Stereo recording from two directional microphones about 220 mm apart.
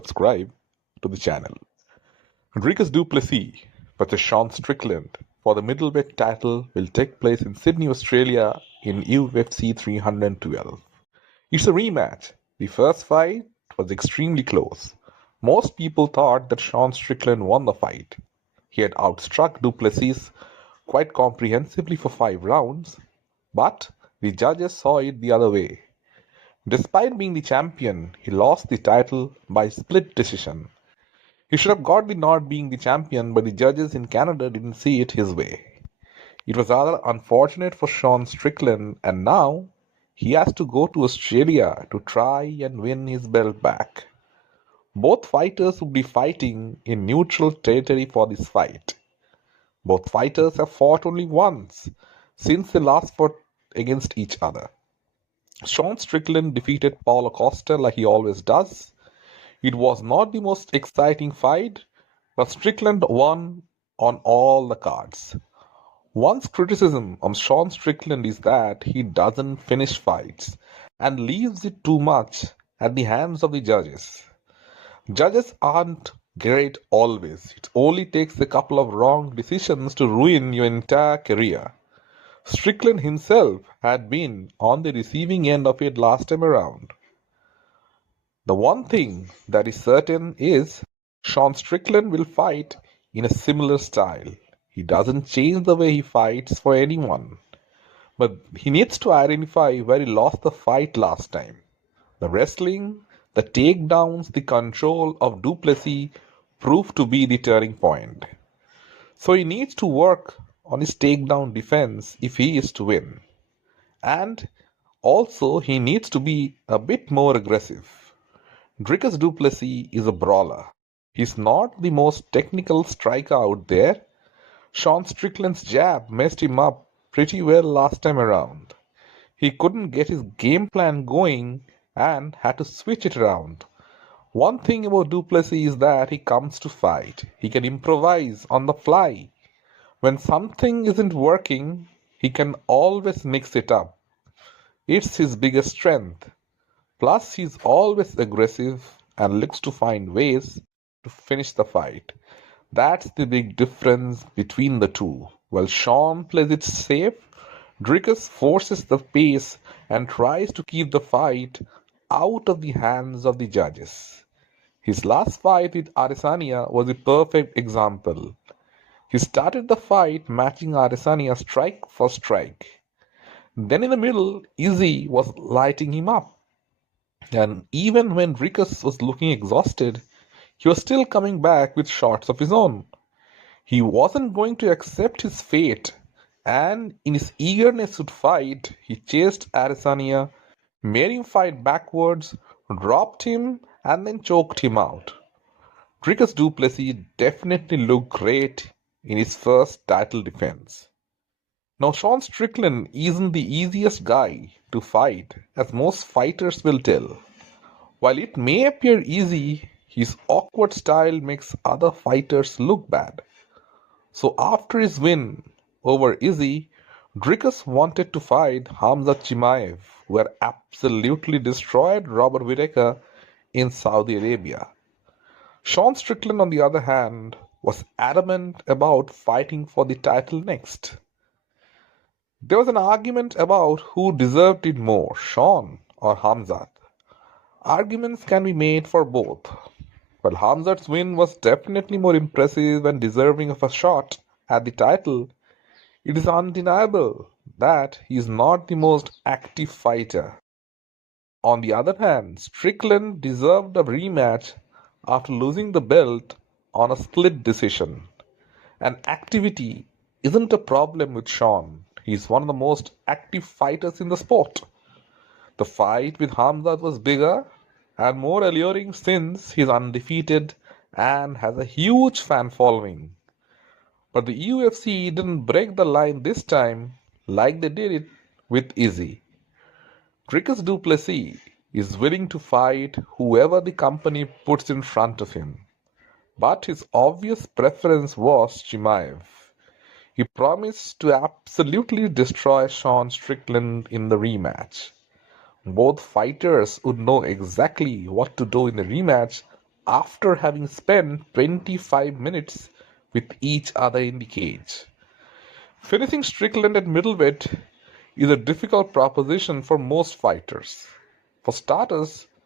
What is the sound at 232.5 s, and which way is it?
Speech, 25° right (ahead or behind).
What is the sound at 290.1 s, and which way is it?
Speech, 20° right (ahead or behind).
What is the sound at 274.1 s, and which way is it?
Speech, 25° right (ahead or behind).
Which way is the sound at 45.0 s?
25° right (ahead or behind).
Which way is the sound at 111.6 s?
25° right (ahead or behind).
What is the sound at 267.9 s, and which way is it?
Speech, 25° right (ahead or behind).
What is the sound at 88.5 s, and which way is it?
Speech, 25° right (ahead or behind).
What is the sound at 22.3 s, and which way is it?
Speech, 20° right (ahead or behind).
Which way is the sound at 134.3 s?
25° right (ahead or behind).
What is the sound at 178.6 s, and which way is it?
Speech, 25° right (ahead or behind).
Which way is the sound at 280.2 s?
25° right (ahead or behind).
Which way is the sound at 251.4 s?
25° right (ahead or behind).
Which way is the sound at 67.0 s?
25° right (ahead or behind).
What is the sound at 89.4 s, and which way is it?
Speech, 25° right (ahead or behind).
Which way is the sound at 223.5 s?
25° right (ahead or behind).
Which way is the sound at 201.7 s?
25° right (ahead or behind).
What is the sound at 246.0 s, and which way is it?
Speech, 25° right (ahead or behind).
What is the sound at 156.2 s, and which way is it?
Speech, 25° right (ahead or behind).